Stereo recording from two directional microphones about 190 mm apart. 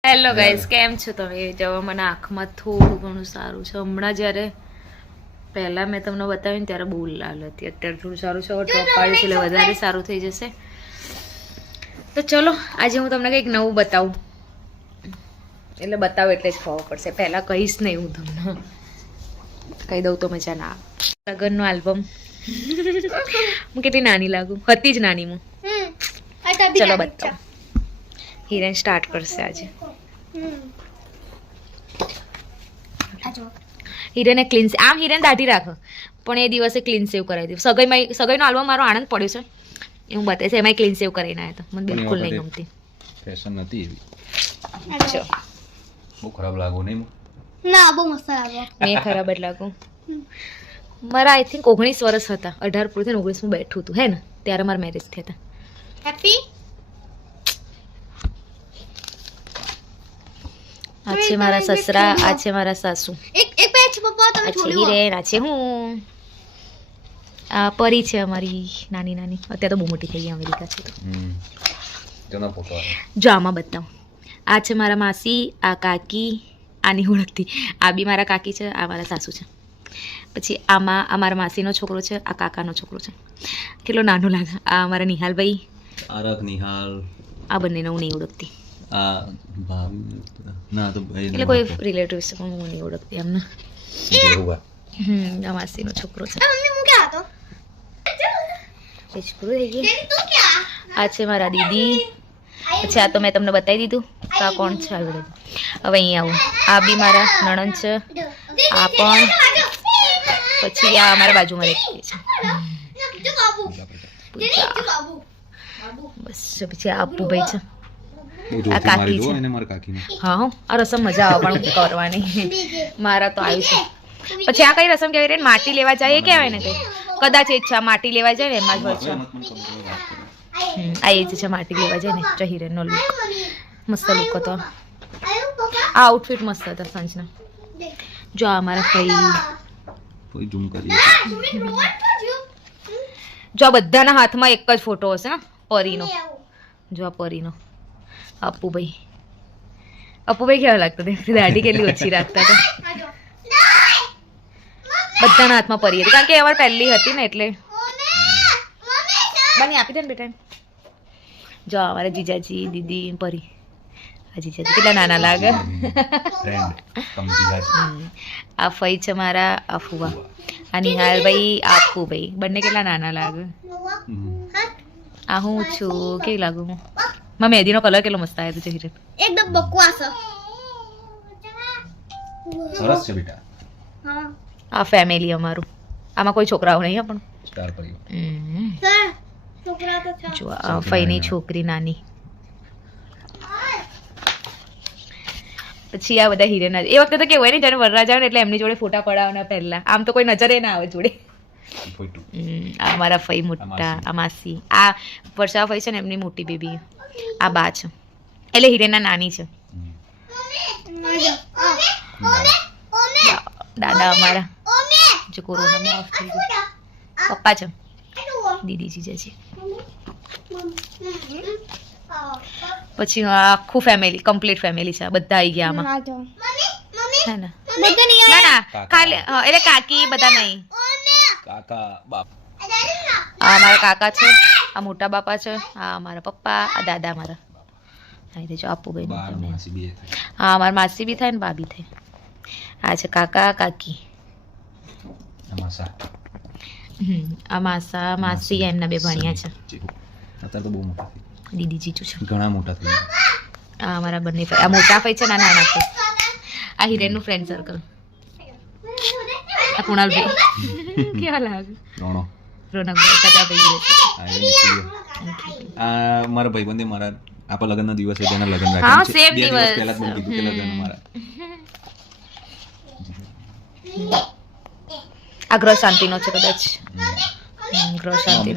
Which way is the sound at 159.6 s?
20° right (ahead or behind).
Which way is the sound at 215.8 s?
65° right (ahead or behind).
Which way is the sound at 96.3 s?
55° right (ahead or behind).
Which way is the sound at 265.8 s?
40° left (ahead or behind).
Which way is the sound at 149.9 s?
5° right (ahead or behind).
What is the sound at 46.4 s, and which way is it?
Speech, 50° left (ahead or behind).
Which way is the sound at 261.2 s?
Centre (ahead or behind).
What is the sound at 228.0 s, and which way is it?
A child's voice, 35° right (ahead or behind).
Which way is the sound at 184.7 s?
Centre (ahead or behind).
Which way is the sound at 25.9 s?
15° right (ahead or behind).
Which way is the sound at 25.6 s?
30° right (ahead or behind).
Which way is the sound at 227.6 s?
55° right (ahead or behind).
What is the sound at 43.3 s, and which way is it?
Speech, 45° left (ahead or behind).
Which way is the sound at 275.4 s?
10° left (ahead or behind).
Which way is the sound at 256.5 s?
Centre (ahead or behind).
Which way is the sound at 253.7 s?
Centre (ahead or behind).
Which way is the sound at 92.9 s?
20° right (ahead or behind).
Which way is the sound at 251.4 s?
5° left (ahead or behind).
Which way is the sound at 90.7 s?
45° left (ahead or behind).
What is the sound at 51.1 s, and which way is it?
A woman's voice, 10° right (ahead or behind).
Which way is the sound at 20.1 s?
5° right (ahead or behind).